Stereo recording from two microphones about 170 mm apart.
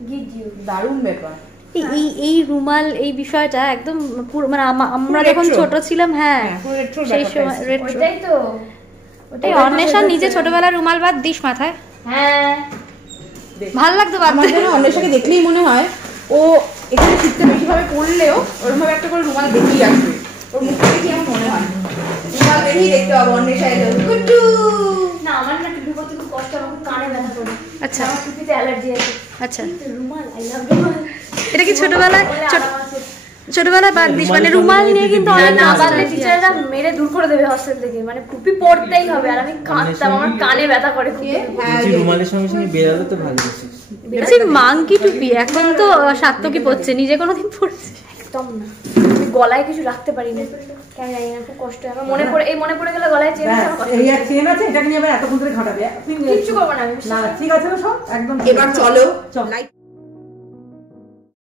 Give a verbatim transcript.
দারুণ ব্যাপার। এই এই রুমাল এই বিষয়টা একদম পুরো মানে আমরা যখন ছোট ছিলাম হ্যাঁ সেই সময় ওইটাই তো ওটাই অন্বেষা নিজে ছোটবেলার রুমাল বাদ দিস মাথায়। হ্যাঁ ভালো লাগতো বাচ্চাদের। অন্বেষাকে দেখলেই মনে হয় ও এখানে শিখতে বেশি ভাবে পড়লেও ওরকমভাবে একটা করে রুমাল দেখেই আসবে, ওর মুখটা দেখে আমার মনে হয় রুমাল দেখেই দেখতে হবে অন্বেষা এলো গুড্ডু। না আমার না টুপি পরতে খুব কষ্ট, আমার কানে ব্যথা করে। আচ্ছা আমার টুপিতে অ্যালার্জি আছে। আচ্ছা রুমাল আই লাভ রুমাল। এটা কি ছোটবেলায় ছোটবেলায় বাদ দিস মানে রুমাল নিয়ে কিন্তু অনেক না বাদলে টিচাররা মেরে দূর করে দেবে হস্টেল থেকে, মানে টুপি পরতেই হবে আর আমি কাঁদতাম, আমার কানে ব্যথা করে খুব। তুই রুমালের সঙ্গে সঙ্গে বেরালে তো ভালো হচ্ছিস। বেশি মাংকি টুপি এখন তো সাত্তকি পড়ছে, নিজে কোনোদিন পড়ছিস? একদম না, গলায় কিছু রাখতে পারি না কেন জানি না, খুব কষ্ট হয় আমার। মনে পড়ে এই মনে পড়ে গেলে গলায় চেন আছে, এই আর চেন আছে, এটা নিয়ে আবার এতক্ষণ ধরে ঘাটাবে। কিচ্ছু করব না আমি। না ঠিক আছে না সব একদম। এবার চলো লাইট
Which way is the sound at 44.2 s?
5° left (ahead or behind).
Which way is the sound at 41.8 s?
60° right (ahead or behind).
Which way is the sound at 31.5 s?
10° left (ahead or behind).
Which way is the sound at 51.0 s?
5° right (ahead or behind).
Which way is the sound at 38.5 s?
Centre (ahead or behind).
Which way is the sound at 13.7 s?
10° left (ahead or behind).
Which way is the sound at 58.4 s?
55° right (ahead or behind).